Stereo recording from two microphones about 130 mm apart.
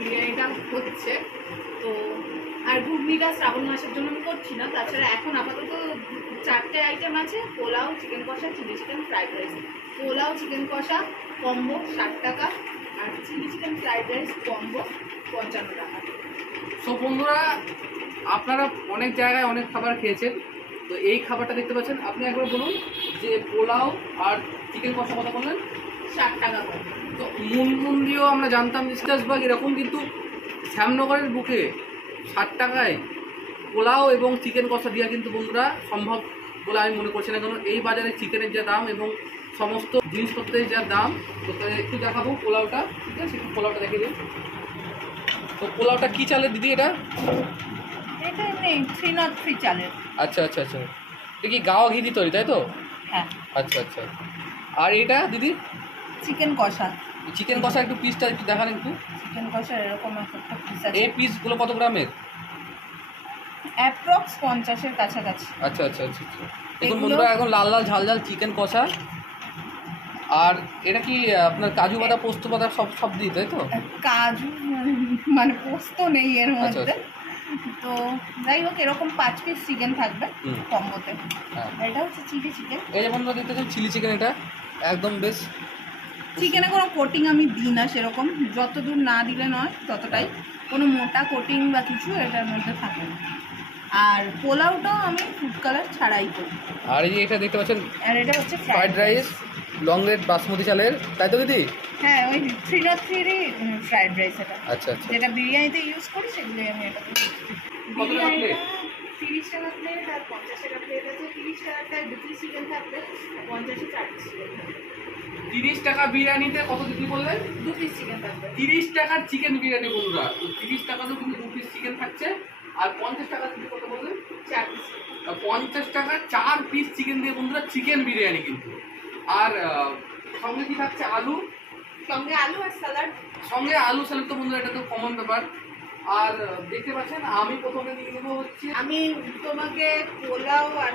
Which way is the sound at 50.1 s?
35° left (ahead or behind).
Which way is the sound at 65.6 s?
45° left (ahead or behind).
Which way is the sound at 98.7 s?
20° left (ahead or behind).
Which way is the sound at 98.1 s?
70° right (ahead or behind).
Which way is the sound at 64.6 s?
30° right (ahead or behind).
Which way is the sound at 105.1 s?
90° right.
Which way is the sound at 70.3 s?
40° left (ahead or behind).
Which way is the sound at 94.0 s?
45° right (ahead or behind).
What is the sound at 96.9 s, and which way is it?
Speech, 45° left (ahead or behind).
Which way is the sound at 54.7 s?
45° left (ahead or behind).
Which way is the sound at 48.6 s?
15° right (ahead or behind).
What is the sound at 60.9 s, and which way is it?
A man's voice, 45° left (ahead or behind).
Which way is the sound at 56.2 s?
35° right (ahead or behind).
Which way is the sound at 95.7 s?
35° right (ahead or behind).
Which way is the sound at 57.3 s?
35° left (ahead or behind).